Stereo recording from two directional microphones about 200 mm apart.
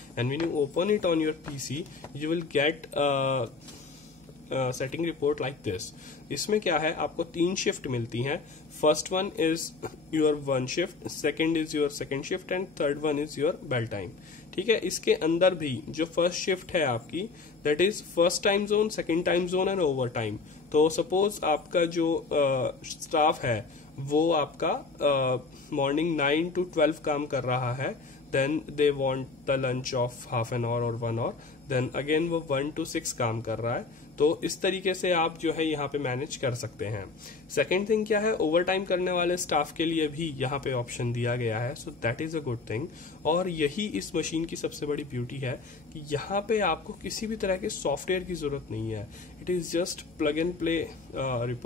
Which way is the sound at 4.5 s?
35° left (ahead or behind).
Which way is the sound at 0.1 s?
40° left (ahead or behind).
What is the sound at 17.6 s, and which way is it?
Speech, 40° left (ahead or behind).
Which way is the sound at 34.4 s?
40° left (ahead or behind).